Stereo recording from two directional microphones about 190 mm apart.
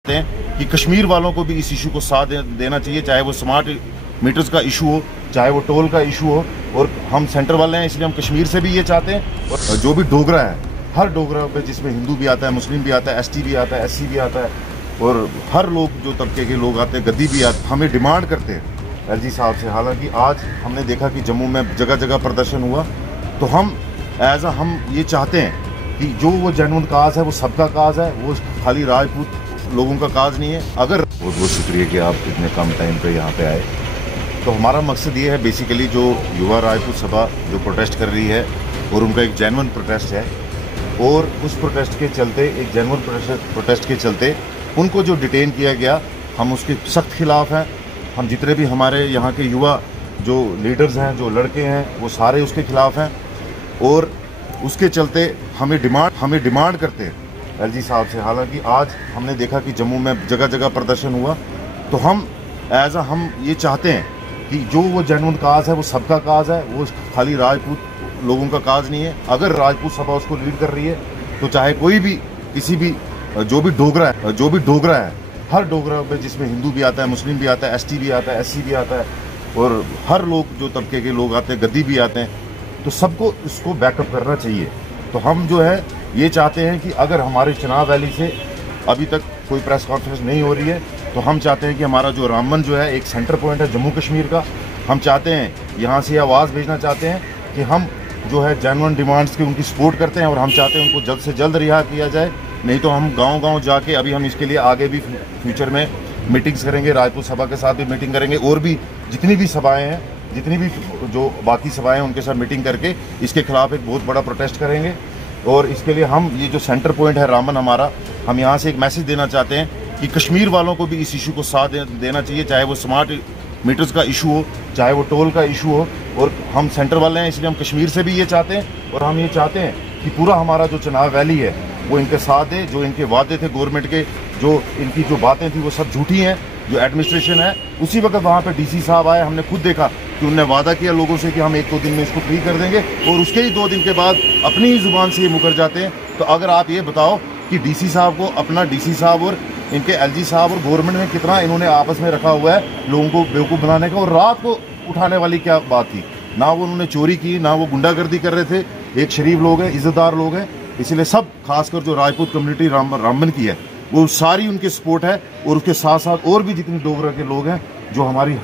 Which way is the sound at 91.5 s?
5° right (ahead or behind).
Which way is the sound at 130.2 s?
5° right (ahead or behind).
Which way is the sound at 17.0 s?
Centre (ahead or behind).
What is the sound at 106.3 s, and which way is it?
Speech, centre (ahead or behind).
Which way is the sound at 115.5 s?
5° right (ahead or behind).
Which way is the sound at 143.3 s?
5° right (ahead or behind).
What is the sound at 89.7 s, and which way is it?
Speech, 5° right (ahead or behind).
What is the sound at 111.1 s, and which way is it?
Speech, centre (ahead or behind).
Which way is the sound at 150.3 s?
5° right (ahead or behind).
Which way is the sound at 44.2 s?
Centre (ahead or behind).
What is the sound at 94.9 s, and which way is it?
Speech, 5° right (ahead or behind).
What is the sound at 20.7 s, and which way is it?
Speech, 15° left (ahead or behind).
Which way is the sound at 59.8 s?
15° left (ahead or behind).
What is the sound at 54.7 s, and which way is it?
Speech, 20° left (ahead or behind).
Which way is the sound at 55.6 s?
5° right (ahead or behind).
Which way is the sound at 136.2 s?
5° right (ahead or behind).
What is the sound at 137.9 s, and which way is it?
Speech, 5° right (ahead or behind).